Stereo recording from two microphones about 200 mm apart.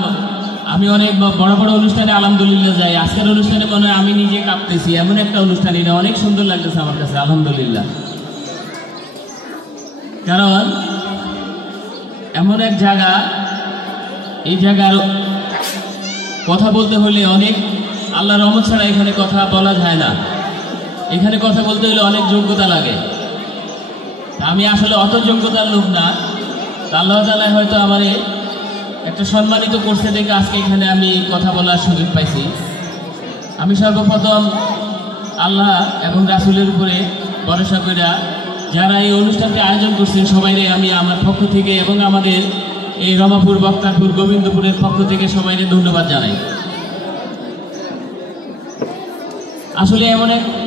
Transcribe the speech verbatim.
আমি অনেক বড় বড় অনুষ্ঠানে আলহামদুলিল্লাহ যাই, আজকের অনুষ্ঠানে মনে হয় আমি নিজে কাঁপতেছি, এমন একটা অনুষ্ঠান, এটা অনেক সুন্দর লাগতেছে আমার কাছে আলহামদুলিল্লাহ। কারণ এমন এক জায়গা, এই জায়গার কথা বলতে হলে অনেক আল্লাহর রহমত ছাড়া এখানে কথা বলা যায় না, এখানে কথা বলতে হলে অনেক যোগ্যতা লাগে। আমি আসলে অত যোগ্যতার লোক না, আল্লাহ তাআলা হয়তো আমারে একটা সম্মানিত করছে দেখে আজকে এখানে আমি কথা বলার সুযোগ পাইছি। আমি সর্বপ্রথম আল্লাহ এবং রাসূলের উপরে ভরসা করে যারা এই অনুষ্ঠানটি আয়োজন করছেন সবাইরে আমি আমার পক্ষ থেকে এবং আমাদের এই রমাপুর, বক্তারপুর, গোবিন্দপুরের পক্ষ থেকে সবাইকে ধন্যবাদ জানাই। আসলে এমন এক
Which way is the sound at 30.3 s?
20° right (ahead or behind).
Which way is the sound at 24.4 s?
30° right (ahead or behind).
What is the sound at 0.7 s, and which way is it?
A man's voice, 25° right (ahead or behind).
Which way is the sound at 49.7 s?
25° right (ahead or behind).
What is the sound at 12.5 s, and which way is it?
A man's voice, 10° right (ahead or behind).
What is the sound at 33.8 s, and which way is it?
A man's voice, 20° right (ahead or behind).